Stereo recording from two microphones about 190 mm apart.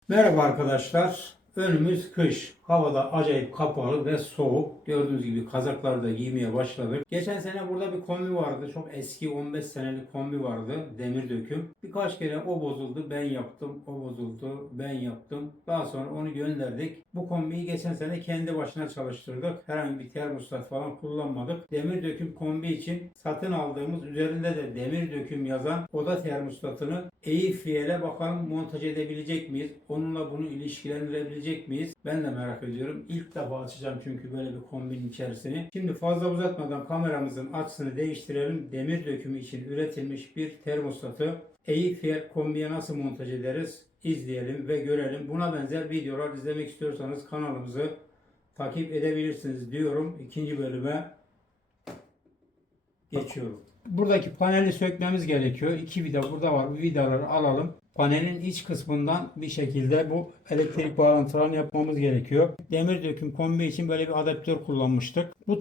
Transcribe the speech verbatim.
Merhaba arkadaşlar. Önümüz kış. Havada acayip kapalı ve soğuk. Gördüğünüz gibi kazakları da giymeye başladık. Geçen sene burada bir kombi vardı. Çok eski on beş senelik kombi vardı. Demir döküm. Birkaç kere o bozuldu. Ben yaptım. O bozuldu. Ben yaptım. Daha sonra onu gönderdik. Bu kombiyi geçen sene kendi başına çalıştırdık. Herhangi bir termostat falan kullanmadık. Demir döküm kombi için satın aldığımız, üzerinde de demir döküm yazan oda termostatını Airfryer'e bakalım montaj edebilecek miyiz? Onunla bunu ilişkilendirebilecek miyiz? Ben de merak ediyorum. İlk defa açacağım çünkü böyle bir kombinin içerisini. Şimdi fazla uzatmadan kameramızın açısını değiştirelim. Demir dökümü için üretilmiş bir termostatı Airfryer kombiye nasıl montaj ederiz? İzleyelim ve görelim. Buna benzer videolar izlemek istiyorsanız kanalımızı takip edebilirsiniz diyorum. İkinci bölüme geçiyorum. Buradaki paneli sökmemiz gerekiyor. İki vida burada var. Bu vidaları alalım. Panelin iç kısmından bir şekilde bu elektrik bağlantılarını yapmamız gerekiyor. Demir döküm kombi için böyle bir adaptör kullanmıştık. Bu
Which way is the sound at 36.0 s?
10° left (ahead or behind).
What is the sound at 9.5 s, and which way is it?
A man's voice, 5° left (ahead or behind).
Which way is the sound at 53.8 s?
45° left (ahead or behind).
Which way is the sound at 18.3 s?
10° left (ahead or behind).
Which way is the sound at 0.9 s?
10° left (ahead or behind).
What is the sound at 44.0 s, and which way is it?
A man's voice, 10° left (ahead or behind).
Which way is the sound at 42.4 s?
10° left (ahead or behind).